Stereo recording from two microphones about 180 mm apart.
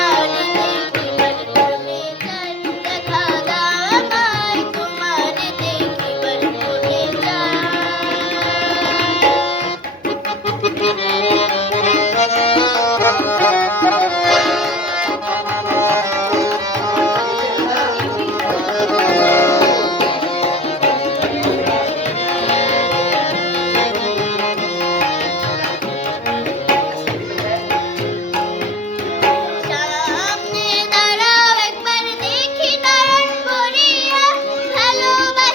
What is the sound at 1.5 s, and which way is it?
Music, 50° left (ahead or behind).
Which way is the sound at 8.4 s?
35° left (ahead or behind).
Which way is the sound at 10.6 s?
35° left (ahead or behind).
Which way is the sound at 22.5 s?
40° left (ahead or behind).